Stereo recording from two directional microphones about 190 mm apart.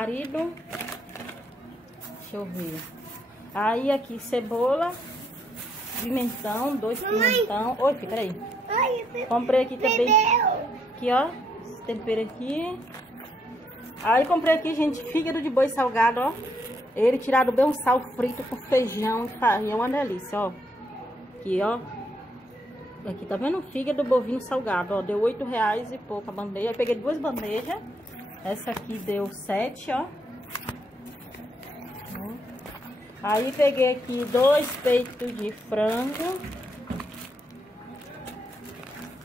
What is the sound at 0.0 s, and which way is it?
A woman's voice, 5° left (ahead or behind).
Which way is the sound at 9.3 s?
5° left (ahead or behind).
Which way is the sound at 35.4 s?
5° left (ahead or behind).